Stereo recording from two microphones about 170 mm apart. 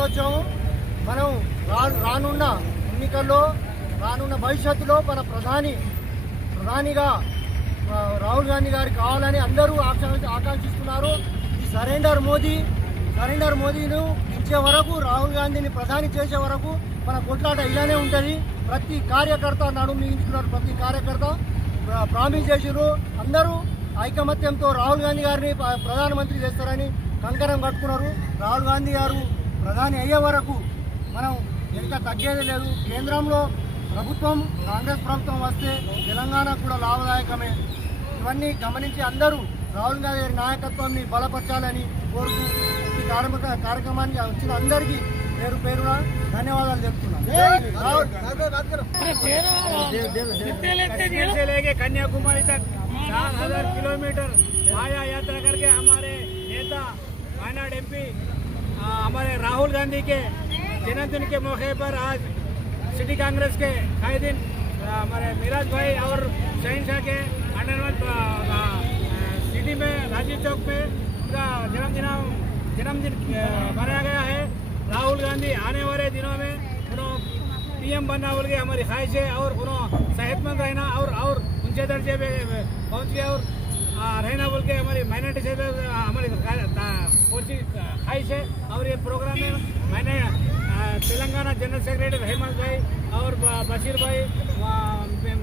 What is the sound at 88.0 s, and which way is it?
Speech, 5° right (ahead or behind).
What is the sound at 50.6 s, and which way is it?
Speech, 50° right (ahead or behind).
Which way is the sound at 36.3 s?
5° right (ahead or behind).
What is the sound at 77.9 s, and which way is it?
Speech, 10° right (ahead or behind).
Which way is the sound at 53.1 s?
Centre (ahead or behind).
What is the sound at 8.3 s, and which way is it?
Speech, 5° right (ahead or behind).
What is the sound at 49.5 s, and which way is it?
Speech, 25° right (ahead or behind).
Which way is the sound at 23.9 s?
10° right (ahead or behind).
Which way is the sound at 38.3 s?
10° right (ahead or behind).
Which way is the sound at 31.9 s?
10° right (ahead or behind).